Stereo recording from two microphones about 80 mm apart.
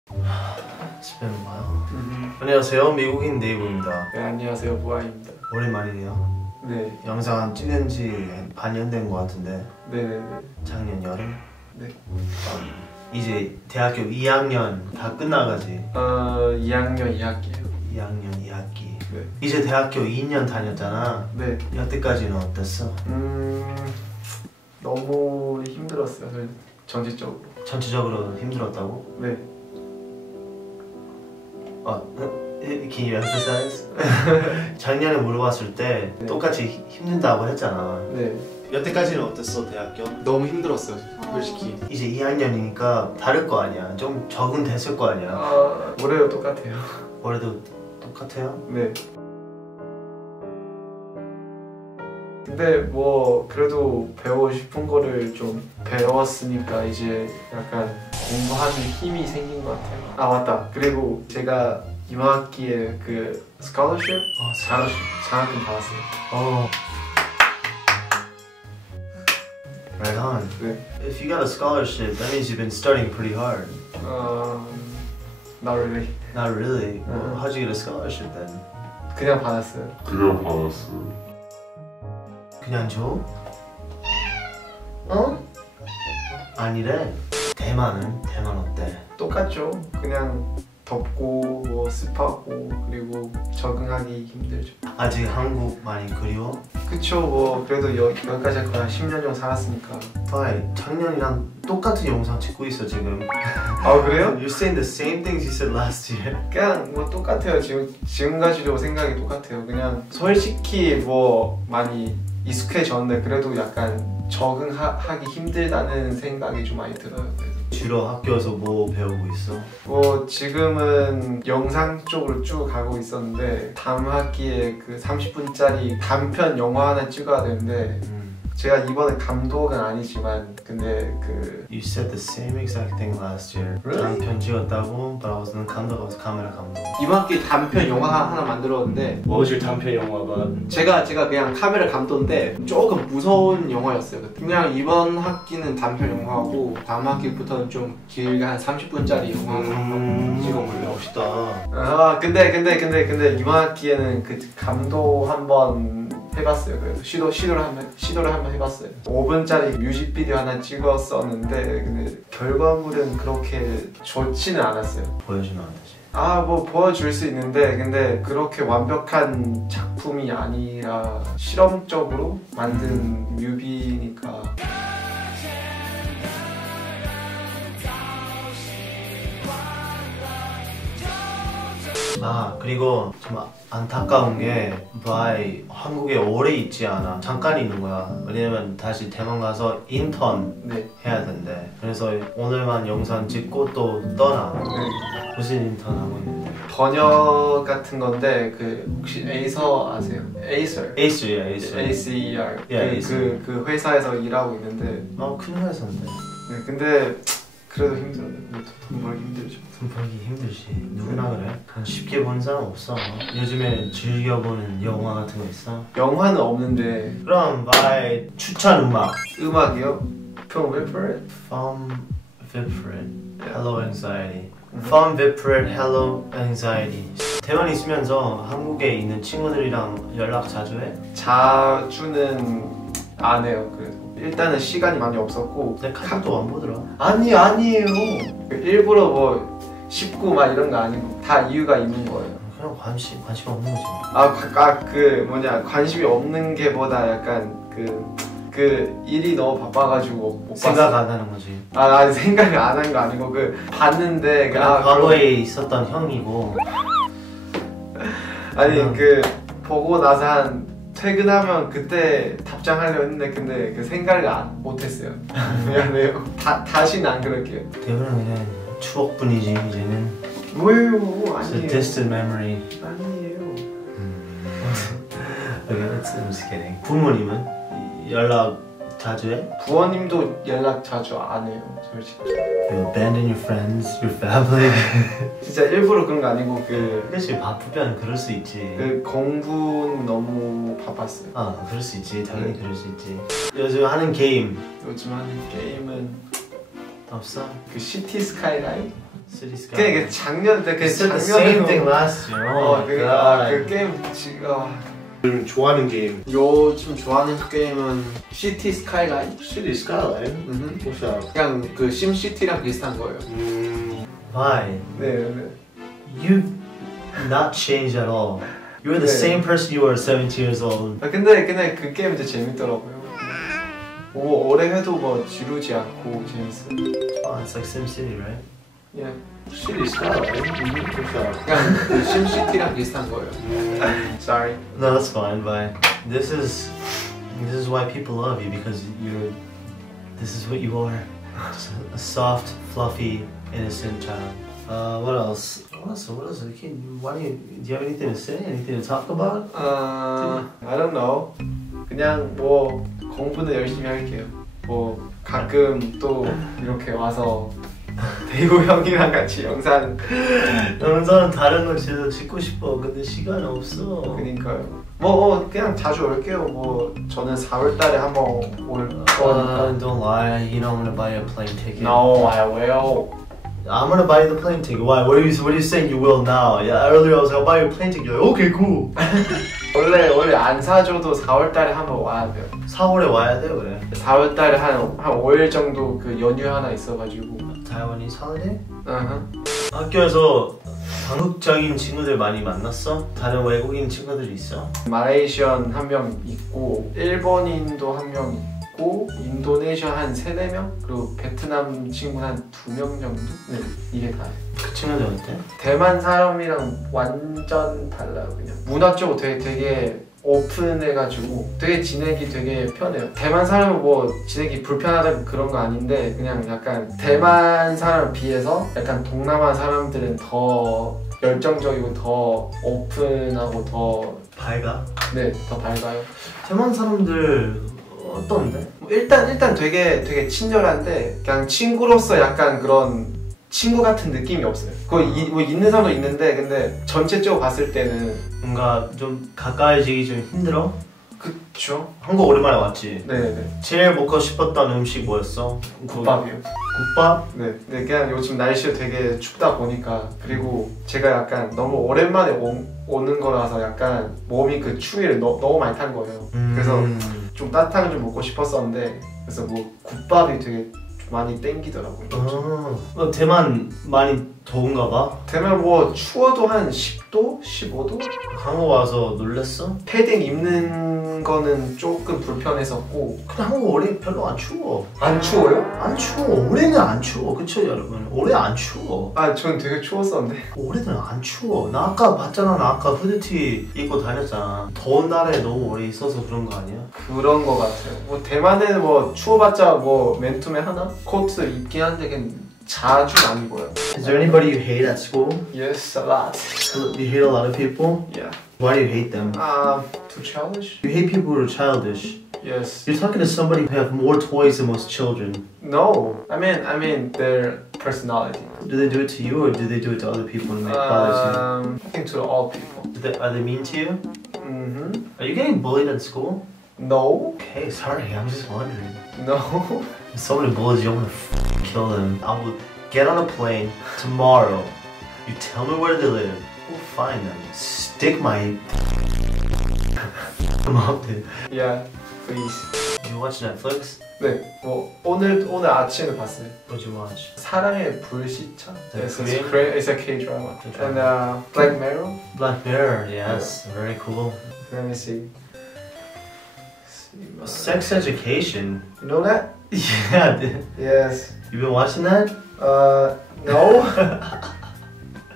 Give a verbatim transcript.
It's been a while. Mm-hmm. 안녕하세요, 미국인 네이버입니다. 네, 안녕하세요, 부아입니다. 오랜만이네요. 네. 영상 찍은 지 반년 된 것 같은데. 네네네. 작년 여름? 네. 어, 이제 대학교 이 학년 다 끝나가지? 어, 이 학년 이 학기요. 이 학년 이 학기. 네. 이제 대학교 이 년 다녔잖아. 네. 여태까지는 어땠어? 음... 너무 힘들었어요, 전체적으로. 전체적으로 힘들었다고? 네. 어, can you emphasize? 작년에 물어봤을 때 네. 똑같이 힘든다고 했잖아. 네. 여태까지는 어땠어, 대학교? 너무 힘들었어요, 솔직히. 어... 이제 이 학년이니까 다를 거 아니야. 좀 적응됐을 거 아니야. 아, 올해도 똑같아요. 올해도 똑같아요? 네. 근데 뭐 그래도 배우고 싶은 거를 좀 배웠으니까 이제 약간 공부하는 힘이 생긴 것 같아요. 아 맞다. 그리고 제가 이번 학기에 그 스콜러십? 어, 장학금, 장학금 받았어요. 어. Right on. 네. If you got a scholarship, that means you've been studying pretty hard. Um, not really. Not really? Uh-huh. Well, how'd you get a scholarship then? 그냥 받았어요. 그냥 받았어요. 그냥 줘? 어? 아니래. 대만은? 대만 어때? 똑같죠. 그냥 덥고 뭐 습하고 그리고 적응하기 힘들죠. 아직 한국 많이 그리워? 그쵸. 뭐 그래도 여, 여기까지 할 거야. 십 년 정도 살았으니까. 파이, 작년이랑 똑같은 영상 찍고 있어 지금. 아 그래요? You're saying the same things you said last year. 그냥 뭐 똑같아요. 지금 지금까지도 생각이 똑같아요. 그냥 솔직히 뭐 많이 익숙해졌는데 그래도 약간 적응하기 힘들다는 생각이 좀 많이 들어요. 그래서. 주로 학교에서 뭐 배우고 있어? 뭐 지금은 영상 쪽으로 쭉 가고 있었는데 다음 학기에 그 삼십 분짜리 단편 영화 하나 찍어야 되는데 음. 제가 이번에 감독은 아니지만 근데 그 You said the same exact thing last year. Really? 단편 찍었다고? But I wasn't 감독, I was 카메라 감독. 이번 학기 단편 영화 하나 만들었는데 What was your 단편 영화가? 제가 제가 그냥 카메라 감독인데 조금 무서운 영화였어요. 그냥 이번 학기는 단편 영화고 다음 학기부터는 좀 길게 한 삼십 분짜리 영화 음... 찍어보려고. 멋있다. 아 근데 근데 근데 근데 이번 학기에는 그 감독 한번 해봤어요. 그래서 시도, 시도를 한번 시도를 한번 해봤어요. 오 분짜리 뮤직비디오 하나 찍었었는데 근데 결과물은 그렇게 좋지는 않았어요. 보여주면 안 되지. 아 뭐 보여줄 수 있는데 근데 그렇게 완벽한 작품이 아니라 실험적으로 만든 뮤비니까. 아 그리고 좀 안타까운 게 바이 한국에 오래 있지 않아. 잠깐 있는 거야. 왜냐면 다시 대만 가서 인턴 네. 해야 된대. 그래서 오늘만 영상 찍고 또 떠나. 네. 무슨 인턴 하고 있는데? 번역 같은 건데 그 혹시 에이서 아세요? 에이서. 에이서야 에이서. 에이서R. 그, 그 회사에서 일하고 있는데. 어 큰 회사인데. 네 근데 그래도 힘들어요. 돈 벌기 힘들죠. 돈 벌기 힘들지. 누구나 그래. 그냥 쉽게 보는 사람 없어. 요즘에 즐겨보는 영화 같은 거 있어? 영화는 없는데. 그럼 바이 추천 음악. 음악이요? From Vipret? From Vipret. Hello Anxiety. From Vipret. Hello Anxiety. 대만에 있으면서 한국에 있는 친구들이랑 연락 자주 해? 자주는 안 해요. 그래도. 일단은 시간이 많이 없었고 내 카톡도 안 보더라. 아니 아니에요. 일부러 뭐 쉽고 막 이런 거 아니고 다 이유가 있는 거예요. 그냥 관심 관심 없는 거지. 아 그 뭐냐 관심이 없는 게 보다 약간 그 그 일이 너무 바빠가지고 못 생각 안 하는 거지. 아 아니 생각을 안 한 거 아니고 그 봤는데 그냥 아, 과거에 그런... 있었던 형이고. 아니 그냥... 그 보고 나서 한 퇴근하면 그때 답장하려고 했는데 근데 그 생각을 안, 못했어요. 미안해요. 다, 다시는 안 그럴게요. 대부분 그냥 추억뿐이지 이제는. 뭐예요? 아니에요. It's a distant memory. 아니에요. 음. Okay, that's, I'm just kidding. 부모님은? 연락 자주 해? 부모님도 연락 자주 안 해요, 솔직히. You abandon your friends, your family. 진짜 일부러 그런 거 아니고 그 그치, 바쁘면 그럴 수 있지. 그 공부는 너무 바빴어요. 아, 그럴 수 있지. 당연히 네. 그럴 수 있지. 요즘 하는 게임. 요즘 하는 게임은 없어? 그 시티 스카이라인? 그냥 작년 때 그 작년에 어 그니까 그 게임 지금 요즘 좋아하는 게임 요즘 좋아하는 게임은 시티 스카이라인? 시티 스카이라인? 혹시 그냥 그 심시티랑 비슷한 거예요. 음... Why? 네, 네. You've not changed at all. You're the 네. same person you were seventeen years old. 아, 근데 그냥 그 게임 이제 재밌더라고요. 오, 오래 해도 뭐 지루지 않고 재밌어. Oh, it's like SimCity, right? Yeah. City Skyline. 그냥 그 심시티랑 비슷한 거예요. Sorry. No, that's fine. But this is this is why people love you because you're. This is what you are. Just a soft, fluffy, innocent child. Uh, what else? What else? What else? Why do you? Do you have anything to say? Anything to talk about? Uh, I don't know. 그냥 뭐 공부는 열심히 할게요. 뭐 가끔 또 이렇게 와서. 대구 형이랑 같이 영상 영상은 다른 거 진짜 찍고 싶어. 근데 시간 없어. 그니까요. 뭐, 뭐 그냥 자주 올게요. 뭐 저는 사월 달에 한번 올 거니까. Uh, don't lie. You know I'm gonna buy a plane ticket. No, I will. I'm gonna buy the plane ticket. Why? What are you? What are you saying? You will now? Yeah. Earlier I was like, I'll buy you a plane ticket. You're like, okay, cool. 원래 원래 안 사줘도 사월 달에 한번 와야 돼요. 사월에 와야 돼요, 그래. 사월 달에 한 한 오 일 정도 그 연휴 하나 있어가지고. Taiwanese holiday? Uh-huh. 학교에서 한국적인 친구들 많이 만났어? 다른 외국인 친구들 있어? 말레이시안 한 명 있고 일본인도 한 명 있고 인도네시아 한 세네 명 그리고 베트남 친구 한 두 명 정도? 네, 이게 다예요. 그 친구들 어때? 대만 사람이랑 완전 달라요. 그냥 문화적으로 되게 되게 오픈해가지고 되게 지내기 되게 편해요. 대만 사람은 뭐 지내기 불편하다고 그런 거 아닌데 그냥 약간 대만 사람에 비해서 약간 동남아 사람들은 더 열정적이고 더 오픈하고 더 밝아? 네, 더 밝아요. 대만 사람들 어떤데? 일단 일단 되게 되게 친절한데 그냥 친구로서 약간 그런 친구 같은 느낌이 없어요. 그거 이, 뭐 있는 사람도 있는데 근데 전체적으로 봤을 때는 뭔가 좀 가까이지기 좀 힘들어? 그쵸. 한국 오랜만에 왔지? 네네. 제일 먹고 싶었던 음식 뭐였어? 국밥이요. 국밥? 네. 근데 그냥 요즘 날씨가 되게 춥다 보니까 그리고 제가 약간 너무 오랜만에 오, 오는 거라서 약간 몸이 그 추위를 너, 너무 많이 탄 거예요. 음. 그래서 좀 따뜻한 거 좀 먹고 싶었었는데 그래서 뭐 국밥이 되게 많이 땡기더라고요. 아, 너 대만 많이 더운가 봐? 대만 뭐 추워도 한 십 도? 십오 도? 한국 와서 놀랬어? 패딩 입는 거는 조금 불편했었고 근데 한국 올해 별로 안 추워. 안 추워요? 안 추워. 올해는 안 추워. 그쵸 여러분? 올해 안 추워. 아 전 되게 추웠었는데 올해는 안 추워. 나 아까 봤잖아. 나 아까 후드티 입고 다녔잖아. 더운 날에 너무 오래 있어서 그런 거 아니야? 그런 거 같아요. 뭐 대만에는 뭐 추워봤자 뭐 맨투맨 하나? 코트 입긴 한데 그냥 자주는 안 입어요. Is there anybody you hate at school? Yes, a lot. You hate a lot of people? Yeah. Why do you hate them? Uh, too childish. You hate people who are childish? Yes. You're talking to somebody who have more toys than most children. No, I mean, I mean their personality. Do they do it to you or do they do it to other people and they bother um, you? I think to all people. Do they, are they mean to you? Mm-hmm. Are you getting bullied at school? No. Okay, sorry, I'm just wondering. No. If somebody bullies you, I'm gonna f kill them. I will get on a plane tomorrow. You tell me where they live. We'll find them. Stick my them up there. Yeah, please. Did you watch Netflix? 네, 뭐 오늘 오늘 아침에 봤어요. What did you watch? 사랑의 불시착. It's a Korean, it's a K-drama. And uh, Black Mirror. Black Mirror, yes, yeah. Very cool. Let me see. Sex Education. You know that? Yeah, I did. Yes. You've been watching that? Uh, no.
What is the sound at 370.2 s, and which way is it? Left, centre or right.
Speech, centre.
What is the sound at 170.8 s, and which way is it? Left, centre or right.
Speech, centre.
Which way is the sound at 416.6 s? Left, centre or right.
Centre.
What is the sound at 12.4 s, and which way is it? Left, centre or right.
Speech, centre.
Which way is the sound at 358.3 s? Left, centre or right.
Centre.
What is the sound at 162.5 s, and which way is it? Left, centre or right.
Speech, centre.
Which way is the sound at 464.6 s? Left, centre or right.
Centre.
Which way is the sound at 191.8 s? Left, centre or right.
Centre.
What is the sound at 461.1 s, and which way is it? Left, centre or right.
Speech, centre.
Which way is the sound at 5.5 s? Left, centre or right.
Centre.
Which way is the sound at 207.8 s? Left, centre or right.
Right.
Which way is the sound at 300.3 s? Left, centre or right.
Centre.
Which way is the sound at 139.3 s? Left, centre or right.
Centre.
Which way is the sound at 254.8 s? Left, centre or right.
Centre.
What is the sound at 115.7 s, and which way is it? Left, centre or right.
Speech, centre.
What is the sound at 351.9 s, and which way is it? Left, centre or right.
Speech, centre.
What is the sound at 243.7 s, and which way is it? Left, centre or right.
Speech, centre.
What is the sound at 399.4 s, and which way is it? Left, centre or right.
Speech, centre.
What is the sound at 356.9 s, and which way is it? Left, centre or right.
Speech, centre.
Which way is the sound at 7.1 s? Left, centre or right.
Centre.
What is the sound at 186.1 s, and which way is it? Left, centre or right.
Speech, centre.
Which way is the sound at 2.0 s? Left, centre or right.
Centre.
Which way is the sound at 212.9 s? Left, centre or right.
Centre.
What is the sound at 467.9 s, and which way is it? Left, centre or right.
Speech, centre.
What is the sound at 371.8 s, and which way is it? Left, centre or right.
Speech, centre.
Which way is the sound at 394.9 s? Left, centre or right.
Centre.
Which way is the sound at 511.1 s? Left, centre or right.
Centre.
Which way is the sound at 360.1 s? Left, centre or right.
Centre.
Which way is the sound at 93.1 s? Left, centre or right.
Centre.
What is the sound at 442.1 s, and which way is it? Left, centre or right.
Speech, centre.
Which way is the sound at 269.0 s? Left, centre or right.
Centre.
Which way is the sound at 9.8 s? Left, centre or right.
Centre.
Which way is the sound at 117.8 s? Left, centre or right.
Centre.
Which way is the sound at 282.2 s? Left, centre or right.
Centre.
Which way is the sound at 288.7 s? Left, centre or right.
Centre.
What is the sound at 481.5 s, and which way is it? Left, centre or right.
Speech, centre.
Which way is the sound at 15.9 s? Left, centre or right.
Centre.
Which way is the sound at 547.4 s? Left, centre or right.
Centre.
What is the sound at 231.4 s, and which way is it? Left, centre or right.
Speech, centre.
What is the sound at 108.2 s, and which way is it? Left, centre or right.
Speech, centre.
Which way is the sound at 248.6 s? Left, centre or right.
Centre.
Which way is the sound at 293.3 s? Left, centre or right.
Centre.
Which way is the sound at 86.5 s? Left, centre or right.
Centre.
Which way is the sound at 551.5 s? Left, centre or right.
Centre.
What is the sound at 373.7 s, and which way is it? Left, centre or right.
Speech, centre.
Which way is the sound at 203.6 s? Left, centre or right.
Centre.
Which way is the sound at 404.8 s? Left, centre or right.
Centre.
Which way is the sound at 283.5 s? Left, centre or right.
Centre.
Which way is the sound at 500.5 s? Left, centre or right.
Centre.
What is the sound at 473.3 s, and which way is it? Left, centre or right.
Speech, centre.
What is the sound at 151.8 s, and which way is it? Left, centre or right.
A man's voice, centre.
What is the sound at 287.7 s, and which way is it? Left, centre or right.
Speech, centre.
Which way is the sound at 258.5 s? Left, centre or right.
Centre.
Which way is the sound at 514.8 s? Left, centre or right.
Centre.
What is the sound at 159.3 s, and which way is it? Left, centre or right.
A man's voice, centre.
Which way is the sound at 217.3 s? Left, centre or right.
Centre.